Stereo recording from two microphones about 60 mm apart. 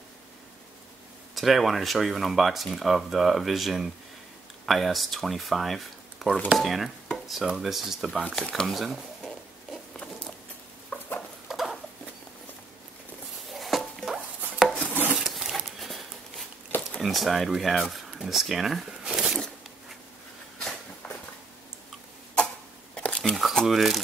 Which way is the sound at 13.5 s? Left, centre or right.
Centre.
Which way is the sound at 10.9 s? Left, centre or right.
Left.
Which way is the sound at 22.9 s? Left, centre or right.
Centre.